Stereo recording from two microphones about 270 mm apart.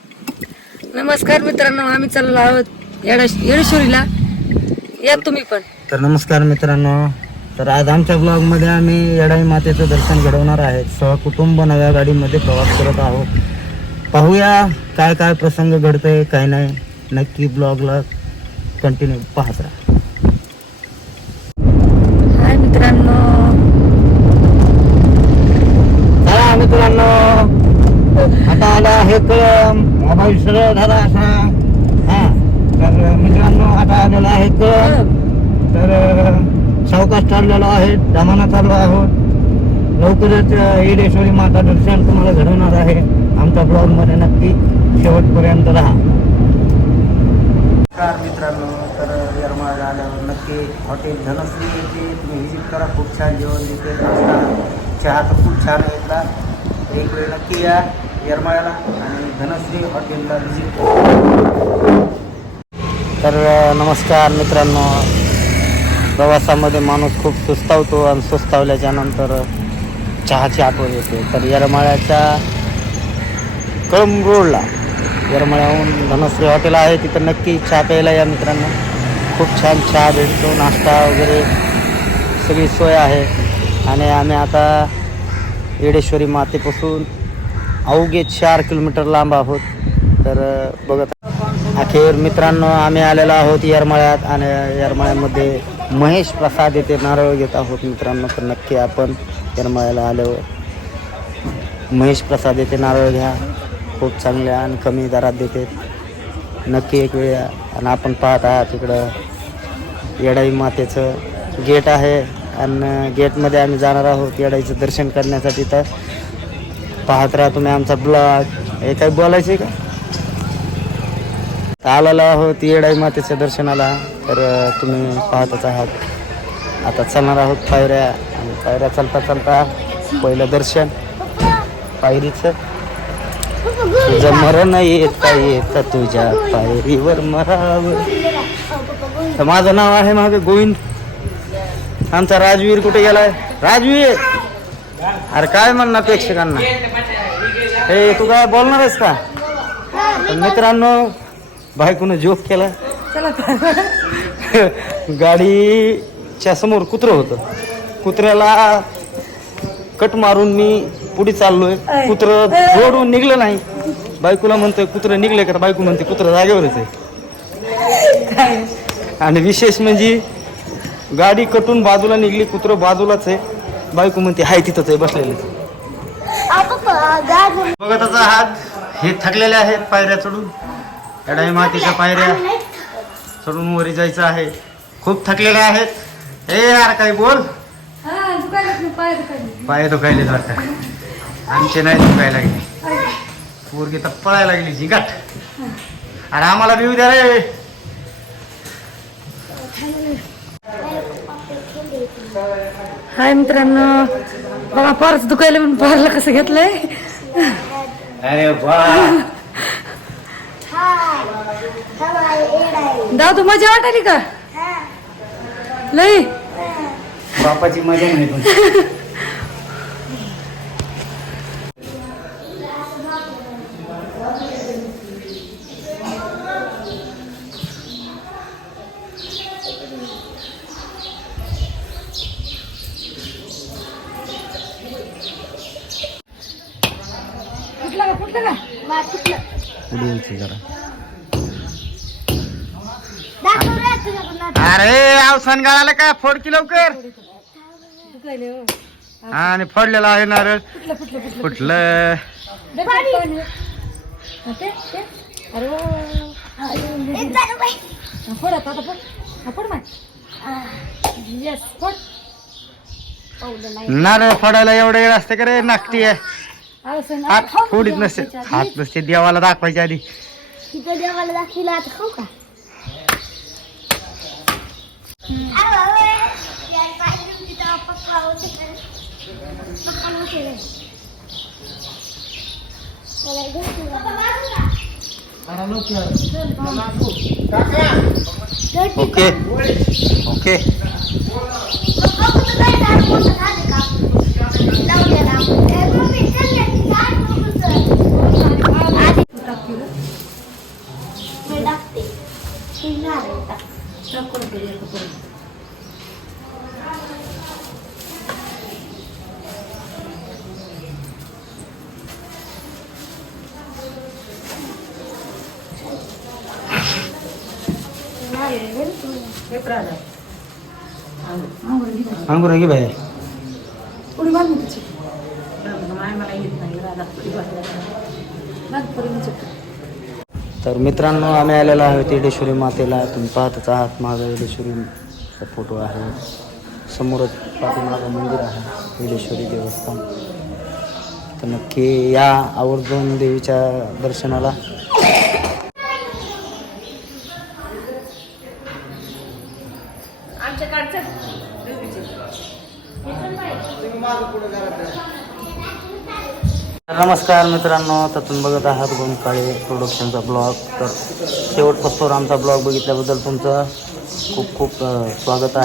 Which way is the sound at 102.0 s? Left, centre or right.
Centre.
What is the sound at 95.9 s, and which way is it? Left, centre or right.
Speech, centre.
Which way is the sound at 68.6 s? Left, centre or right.
Centre.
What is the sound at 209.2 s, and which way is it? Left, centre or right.
Gasp, centre.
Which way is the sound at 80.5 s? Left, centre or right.
Right.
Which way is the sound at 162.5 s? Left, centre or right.
Centre.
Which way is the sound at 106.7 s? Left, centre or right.
Centre.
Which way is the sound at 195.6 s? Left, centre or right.
Centre.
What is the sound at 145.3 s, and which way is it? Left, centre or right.
A man's voice, centre.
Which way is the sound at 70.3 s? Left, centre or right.
Centre.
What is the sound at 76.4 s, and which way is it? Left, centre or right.
Speech, centre.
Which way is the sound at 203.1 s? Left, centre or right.
Centre.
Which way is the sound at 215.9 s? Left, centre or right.
Centre.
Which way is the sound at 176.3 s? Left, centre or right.
Centre.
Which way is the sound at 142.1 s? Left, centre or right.
Centre.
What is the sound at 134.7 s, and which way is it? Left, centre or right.
Speech, centre.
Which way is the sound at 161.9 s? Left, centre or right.
Centre.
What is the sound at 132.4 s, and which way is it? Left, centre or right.
Speech, centre.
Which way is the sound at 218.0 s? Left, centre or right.
Centre.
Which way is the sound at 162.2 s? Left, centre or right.
Centre.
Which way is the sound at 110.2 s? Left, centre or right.
Centre.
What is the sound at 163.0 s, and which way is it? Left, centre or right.
A man's voice, centre.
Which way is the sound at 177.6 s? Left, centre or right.
Centre.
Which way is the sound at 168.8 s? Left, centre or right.
Centre.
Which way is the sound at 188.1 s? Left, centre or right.
Centre.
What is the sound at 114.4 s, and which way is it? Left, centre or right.
Speech, centre.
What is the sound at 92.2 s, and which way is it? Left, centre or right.
Speech, centre.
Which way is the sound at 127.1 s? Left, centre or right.
Centre.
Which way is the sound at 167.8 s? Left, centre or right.
Centre.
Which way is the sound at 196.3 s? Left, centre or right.
Centre.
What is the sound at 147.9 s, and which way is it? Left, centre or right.
A child's voice, centre.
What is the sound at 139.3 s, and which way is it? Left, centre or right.
A man's voice, centre.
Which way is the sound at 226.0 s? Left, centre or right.
Centre.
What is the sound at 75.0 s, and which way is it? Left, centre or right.
Speech, right.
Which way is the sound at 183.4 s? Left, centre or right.
Centre.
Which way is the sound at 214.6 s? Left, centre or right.
Centre.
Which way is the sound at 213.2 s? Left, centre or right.
Centre.